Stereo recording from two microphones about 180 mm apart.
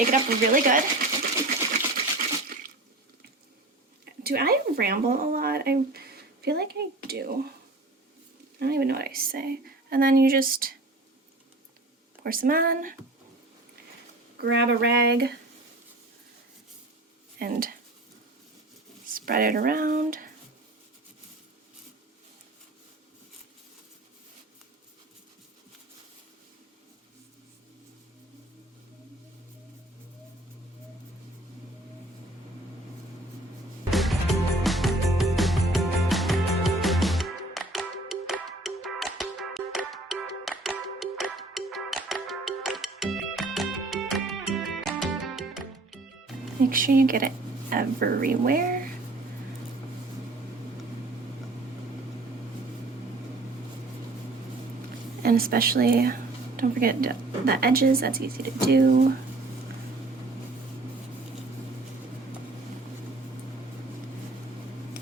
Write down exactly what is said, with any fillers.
Make it up really good. Do I ramble a lot? I feel like I do. I don't even know what I say. And then you just pour some on, grab a rag, and spread it around. Make sure you get it everywhere. And especially, don't forget the edges, that's easy to do.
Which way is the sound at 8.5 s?
65° right (ahead or behind).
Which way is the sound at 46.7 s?
50° right (ahead or behind).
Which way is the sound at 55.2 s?
55° right (ahead or behind).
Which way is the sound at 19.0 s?
50° right (ahead or behind).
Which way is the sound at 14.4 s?
70° right (ahead or behind).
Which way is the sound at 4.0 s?
60° right (ahead or behind).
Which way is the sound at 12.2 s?
55° right (ahead or behind).